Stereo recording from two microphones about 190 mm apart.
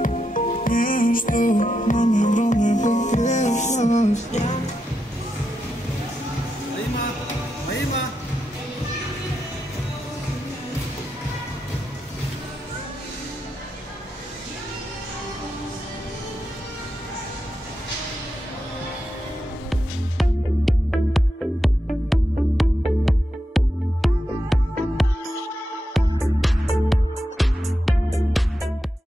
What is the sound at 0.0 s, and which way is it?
Music, 45° left (ahead or behind).